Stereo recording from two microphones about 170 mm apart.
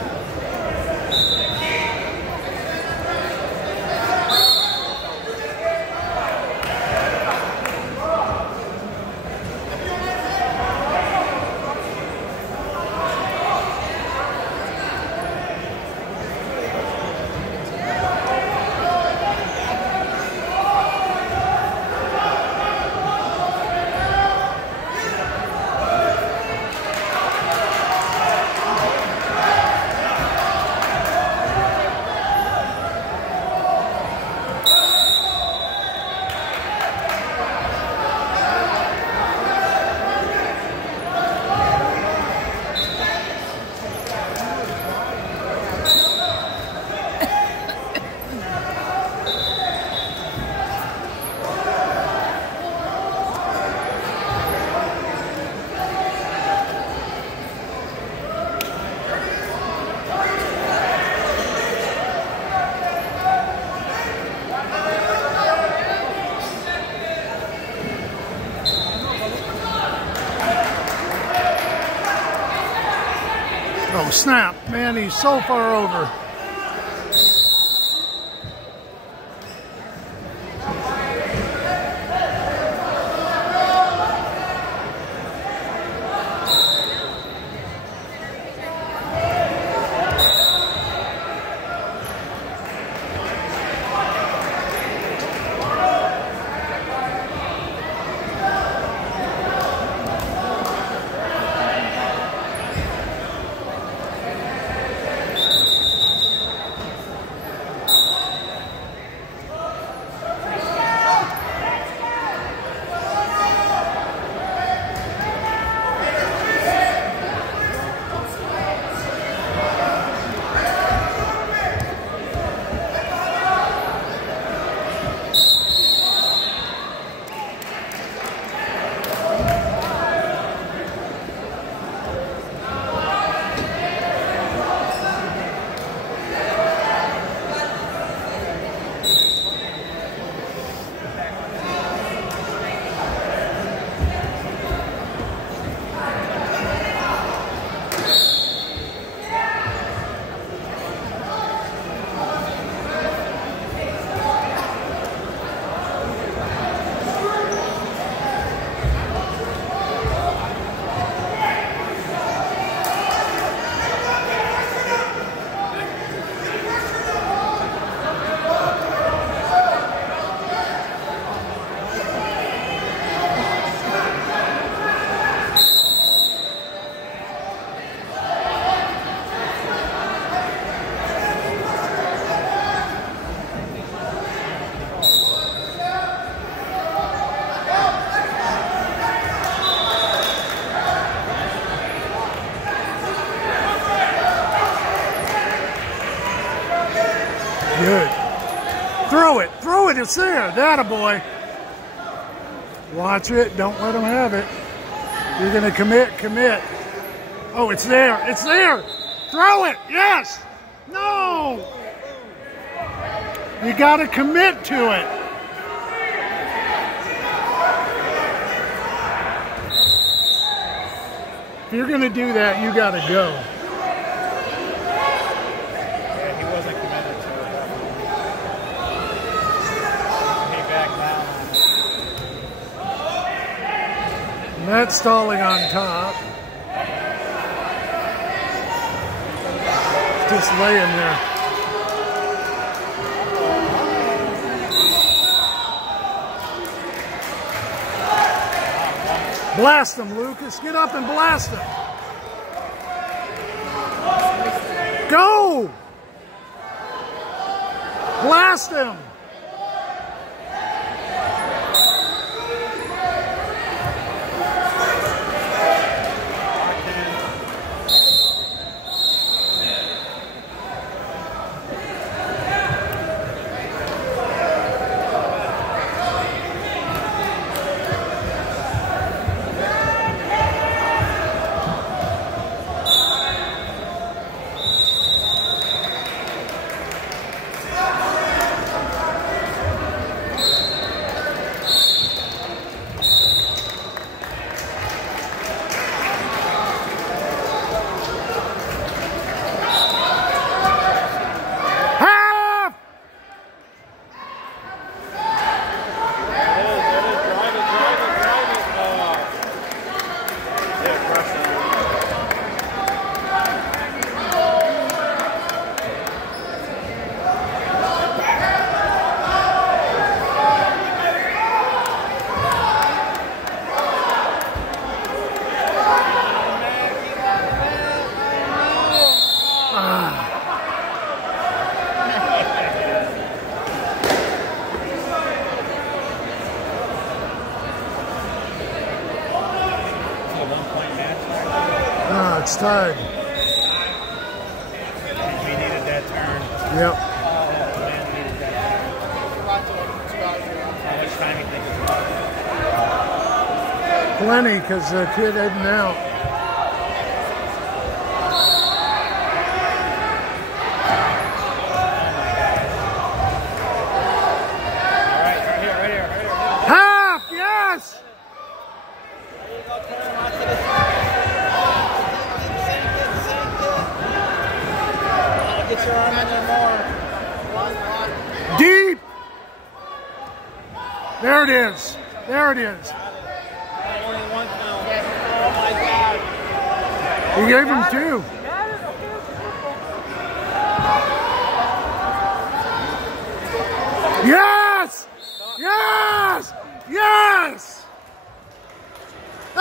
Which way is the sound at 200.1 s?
15° left (ahead or behind).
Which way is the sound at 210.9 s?
Centre (ahead or behind).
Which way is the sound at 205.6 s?
10° left (ahead or behind).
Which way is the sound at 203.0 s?
10° left (ahead or behind).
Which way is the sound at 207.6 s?
10° left (ahead or behind).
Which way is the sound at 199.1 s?
15° left (ahead or behind).